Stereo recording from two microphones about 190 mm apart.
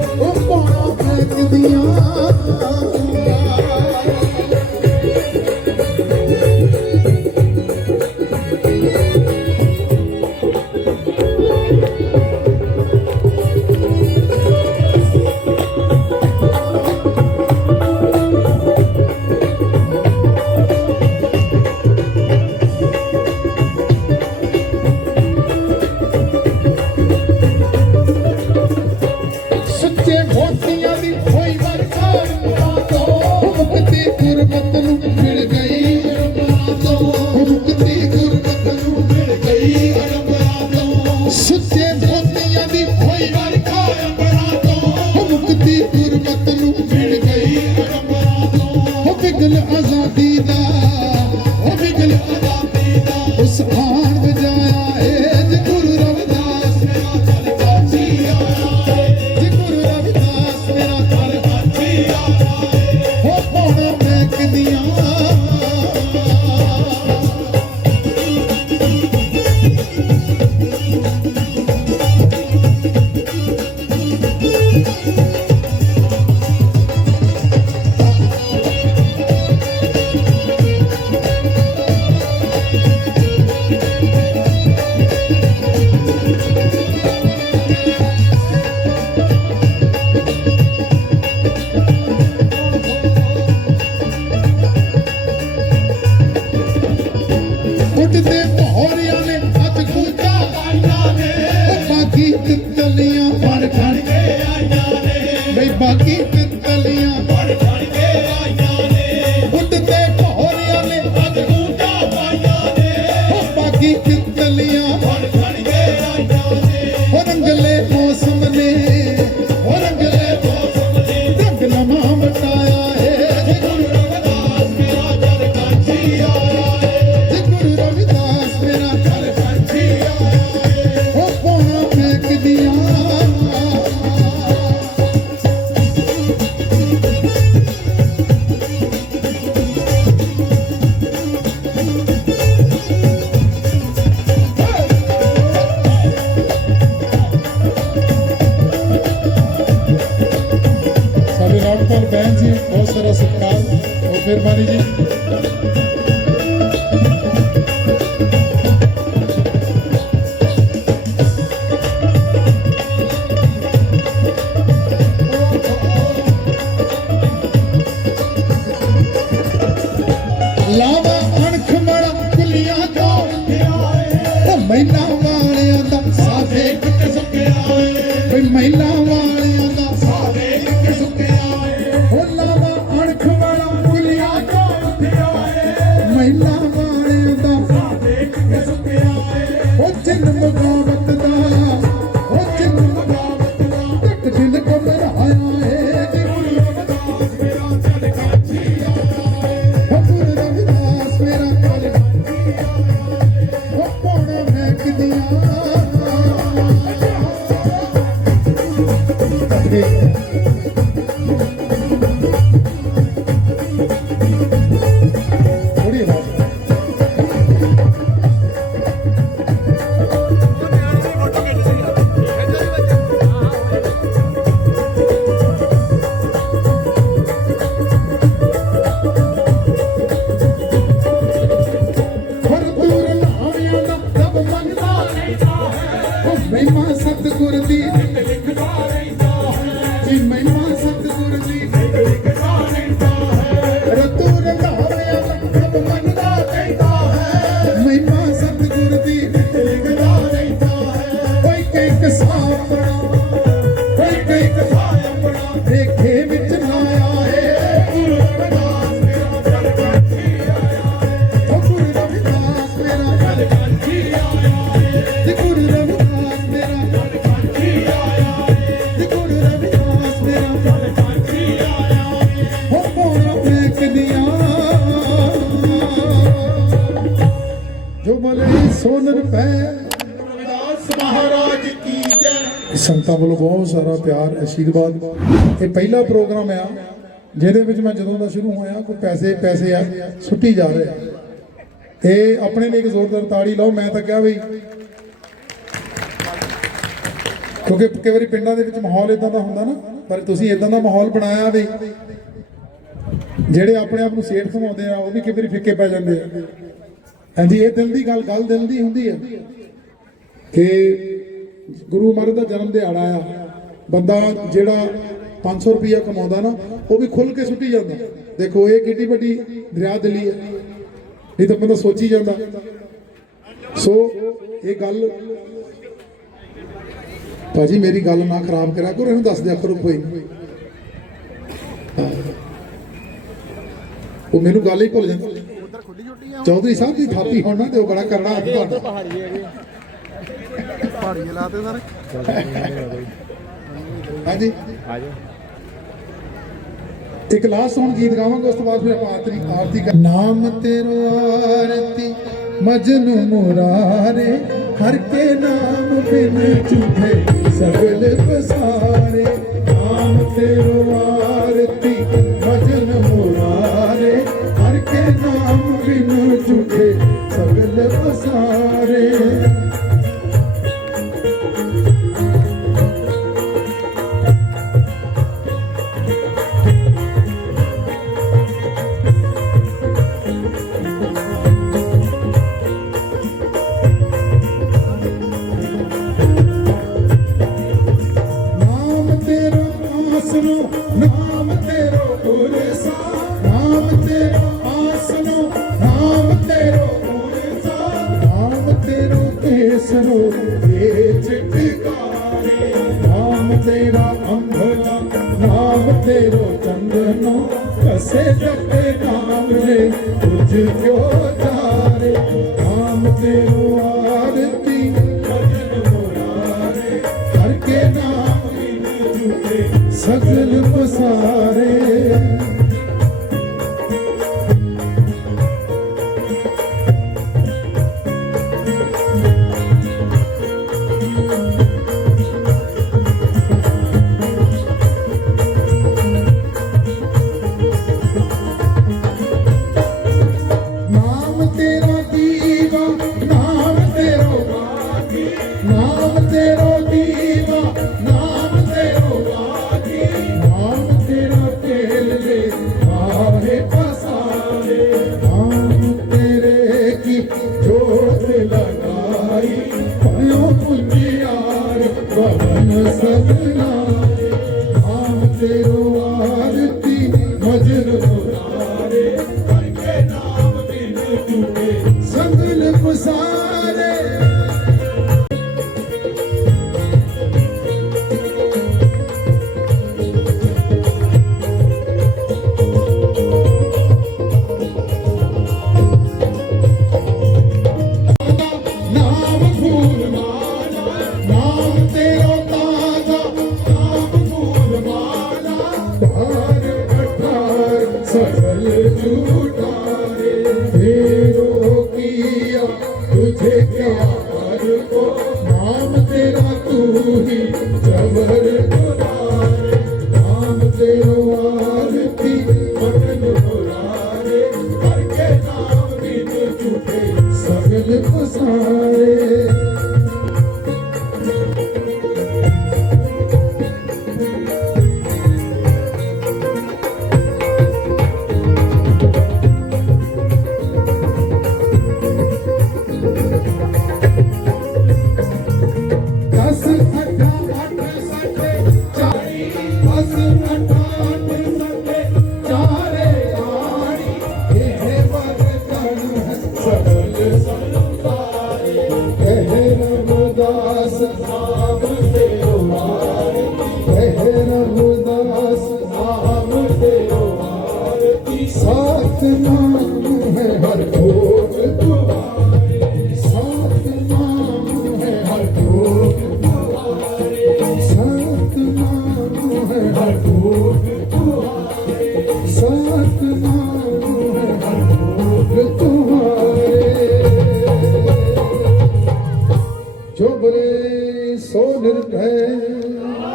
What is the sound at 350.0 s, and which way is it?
Music, 70° right (ahead or behind).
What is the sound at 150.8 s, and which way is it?
Music, 70° right (ahead or behind).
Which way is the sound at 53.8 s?
70° right (ahead or behind).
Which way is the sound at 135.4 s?
70° right (ahead or behind).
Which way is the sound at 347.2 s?
65° right (ahead or behind).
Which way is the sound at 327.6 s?
60° right (ahead or behind).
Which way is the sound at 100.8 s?
70° right (ahead or behind).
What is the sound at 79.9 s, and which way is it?
Music, 70° right (ahead or behind).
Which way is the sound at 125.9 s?
70° right (ahead or behind).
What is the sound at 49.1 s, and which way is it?
Music, 70° right (ahead or behind).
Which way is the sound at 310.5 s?
60° right (ahead or behind).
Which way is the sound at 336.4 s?
65° right (ahead or behind).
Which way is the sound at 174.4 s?
70° right (ahead or behind).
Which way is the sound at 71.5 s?
75° right (ahead or behind).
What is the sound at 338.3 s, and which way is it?
Speech, 25° right (ahead or behind).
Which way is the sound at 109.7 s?
75° right (ahead or behind).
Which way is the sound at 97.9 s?
75° right (ahead or behind).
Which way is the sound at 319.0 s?
60° right (ahead or behind).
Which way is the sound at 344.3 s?
65° right (ahead or behind).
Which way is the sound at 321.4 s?
60° right (ahead or behind).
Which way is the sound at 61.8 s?
70° right (ahead or behind).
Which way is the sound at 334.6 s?
65° right (ahead or behind).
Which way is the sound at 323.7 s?
60° right (ahead or behind).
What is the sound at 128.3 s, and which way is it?
Music, 70° right (ahead or behind).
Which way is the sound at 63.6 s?
70° right (ahead or behind).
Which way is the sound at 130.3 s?
75° right (ahead or behind).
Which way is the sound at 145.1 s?
70° right (ahead or behind).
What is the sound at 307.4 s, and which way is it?
A man's voice, 60° right (ahead or behind).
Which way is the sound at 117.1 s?
75° right (ahead or behind).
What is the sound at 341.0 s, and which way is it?
Speech, 20° right (ahead or behind).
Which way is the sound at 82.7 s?
70° right (ahead or behind).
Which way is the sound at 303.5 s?
90° right.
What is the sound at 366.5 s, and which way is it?
Music, 90° right.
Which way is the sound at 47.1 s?
70° right (ahead or behind).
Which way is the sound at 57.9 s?
75° right (ahead or behind).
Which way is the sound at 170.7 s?
70° right (ahead or behind).